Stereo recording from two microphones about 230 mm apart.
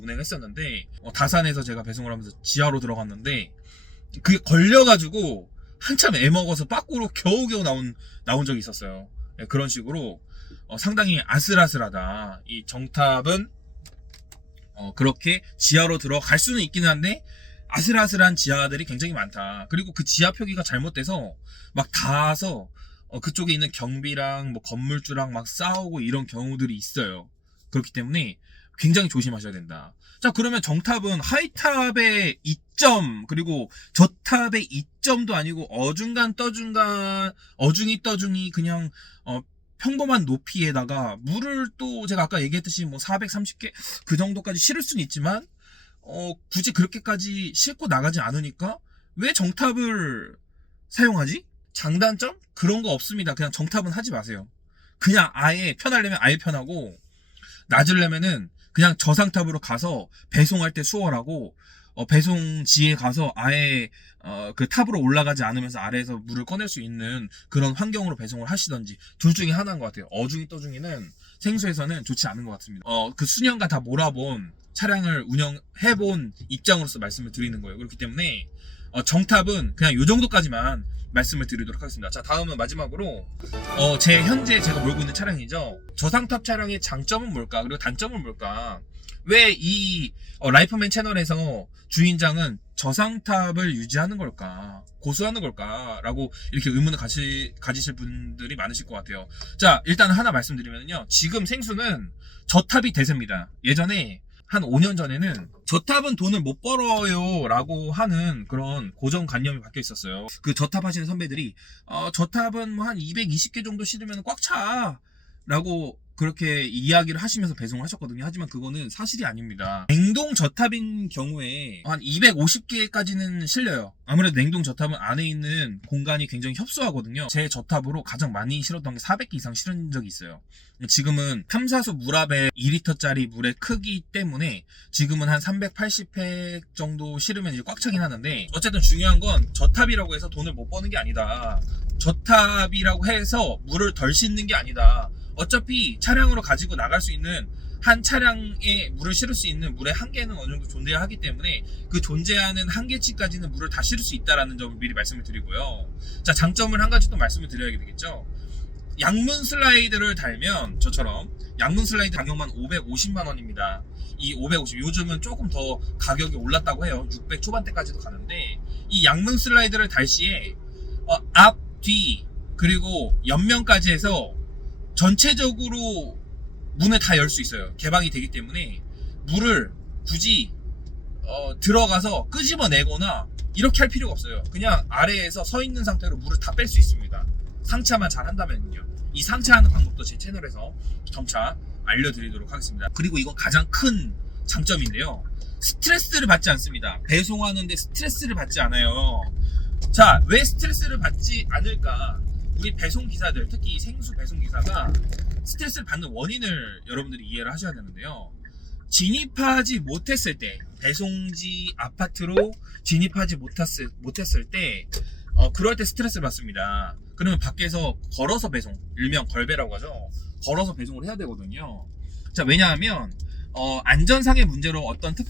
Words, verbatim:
운행했었는데 어, 다산에서 제가 배송을 하면서 지하로 들어갔는데 그게 걸려가지고 한참 애먹어서 밖으로 겨우겨우 나온 나온 적이 있었어요. 네, 그런 식으로 어, 상당히 아슬아슬하다. 이 정탑은 어, 그렇게 지하로 들어갈 수는 있긴 한데 아슬아슬한 지하들이 굉장히 많다. 그리고 그 지하 표기가 잘못돼서 막 닿아서 어, 그쪽에 있는 경비랑 뭐 건물주랑 막 싸우고 이런 경우들이 있어요. 그렇기 때문에 굉장히 조심하셔야 된다. 자, 그러면 정탑은 하이탑의 이 점 그리고 저탑의 이 점도 아니고 어중간 떠중간 어중이 떠중이 그냥 어, 평범한 높이에다가 물을 또 제가 아까 얘기했듯이 뭐 사백삼십 개 그 정도까지 실을 수는 있지만 어, 굳이 그렇게까지 싣고 나가지 않으니까 왜 정탑을 사용하지? 장단점? 그런 거 없습니다. 그냥 정탑은 하지 마세요. 그냥 아예 편하려면 아예 편하고 낮으려면은 그냥 저상탑으로 가서 배송할 때 수월하고 어, 배송지에 가서 아예 어, 그 탑으로 올라가지 않으면서 아래에서 물을 꺼낼 수 있는 그런 환경으로 배송을 하시던지 둘 중에 하나인 것 같아요. 어중이 떠중이는 생수에서는 좋지 않은 것 같습니다. 어, 그 수년간 다 몰아본 차량을 운영해본 입장으로서 말씀을 드리는 거예요. 그렇기 때문에 어, 정탑은 그냥 요 정도까지만 말씀을 드리도록 하겠습니다. 자, 다음은 마지막으로 어, 제 현재 제가 몰고 있는 차량이죠. 저상탑 차량의 장점은 뭘까? 그리고 단점은 뭘까? 왜 이 어, 라이프맨 채널에서 주인장은 저상탑을 유지하는 걸까? 고수하는 걸까? 라고 이렇게 의문을 가지, 가지실 분들이 많으실 것 같아요. 자, 일단 하나 말씀드리면요. 지금 생수는 저탑이 대세입니다. 예전에 한 오 년 전에는 저탑은 돈을 못 벌어요 라고 하는 그런 고정관념이 바뀌어 있었어요. 그 저탑 하시는 선배들이 어, 저탑은 뭐 한 이백이십 개 정도 실으면 꽉 차 라고 그렇게 이야기를 하시면서 배송을 하셨거든요. 하지만 그거는 사실이 아닙니다. 냉동 저탑인 경우에 한 이백오십 개까지는 실려요. 아무래도 냉동 저탑은 안에 있는 공간이 굉장히 협소하거든요. 제 저탑으로 가장 많이 실었던 게 사백 개 이상 실은 적이 있어요. 지금은 탐사수 물압에 이 리터짜리 물의 크기 때문에 지금은 한 삼백팔십 팩 정도 실으면 이제 꽉 차긴 하는데 어쨌든 중요한 건 저탑이라고 해서 돈을 못 버는 게 아니다. 저탑이라고 해서 물을 덜 싣는 게 아니다. 어차피 차량으로 가지고 나갈 수 있는 한 차량에 물을 실을 수 있는 물의 한계는 어느 정도 존재하기 때문에 그 존재하는 한계치까지는 물을 다 실을 수 있다는 점을 미리 말씀을 드리고요. 자, 장점을 한 가지 또 말씀을 드려야 되겠죠. 양문 슬라이드를 달면 저처럼 양문 슬라이드 가격만 오백오십만 원입니다. 이 오백오십 요즘은 조금 더 가격이 올랐다고 해요. 육백 초반대까지도 가는데 이 양문 슬라이드를 달 시에 어, 앞, 뒤 그리고 옆면까지 해서 전체적으로 문을 다 열 수 있어요. 개방이 되기 때문에 물을 굳이 어, 들어가서 끄집어내거나 이렇게 할 필요가 없어요. 그냥 아래에서 서 있는 상태로 물을 다 뺄 수 있습니다. 상차만 잘 한다면요. 이 상차하는 방법도 제 채널에서 점차 알려드리도록 하겠습니다. 그리고 이건 가장 큰 장점인데요. 스트레스를 받지 않습니다. 배송하는데 스트레스를 받지 않아요. 자, 왜 스트레스를 받지 않을까? 우리 배송기사들, 특히 생수 배송기사가 스트레스를 받는 원인을 여러분들이 이해를 하셔야 되는데요. 진입하지 못했을 때, 배송지 아파트로 진입하지 못했을, 못했을 때 어, 그럴 때 스트레스를 받습니다. 그러면 밖에서 걸어서 배송, 일명 걸배라고 하죠. 걸어서 배송을 해야 되거든요. 자, 왜냐하면 어, 안전상의 문제로 어떤 특,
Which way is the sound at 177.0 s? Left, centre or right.
Centre.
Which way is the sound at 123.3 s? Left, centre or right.
Centre.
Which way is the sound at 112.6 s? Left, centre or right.
Centre.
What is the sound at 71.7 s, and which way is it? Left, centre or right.
Speech, centre.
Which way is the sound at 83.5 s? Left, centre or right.
Centre.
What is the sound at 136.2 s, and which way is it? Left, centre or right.
Speech, centre.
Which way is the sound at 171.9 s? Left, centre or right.
Centre.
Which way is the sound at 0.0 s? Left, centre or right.
Centre.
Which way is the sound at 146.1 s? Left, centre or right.
Centre.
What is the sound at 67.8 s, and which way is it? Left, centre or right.
Speech, centre.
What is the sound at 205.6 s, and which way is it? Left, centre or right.
Speech, centre.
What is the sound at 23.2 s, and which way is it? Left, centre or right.
Speech, centre.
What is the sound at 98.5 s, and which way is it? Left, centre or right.
Speech, centre.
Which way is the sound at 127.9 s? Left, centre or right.
Centre.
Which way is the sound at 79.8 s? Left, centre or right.
Centre.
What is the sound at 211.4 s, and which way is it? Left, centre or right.
Speech, centre.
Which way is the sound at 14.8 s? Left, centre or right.
Centre.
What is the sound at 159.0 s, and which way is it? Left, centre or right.
A man's voice, centre.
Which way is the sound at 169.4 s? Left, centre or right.
Centre.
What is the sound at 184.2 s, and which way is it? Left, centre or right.
A man's voice, centre.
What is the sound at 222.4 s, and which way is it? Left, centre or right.
Speech, centre.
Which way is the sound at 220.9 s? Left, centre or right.
Left.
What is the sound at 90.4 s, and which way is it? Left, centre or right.
Speech, centre.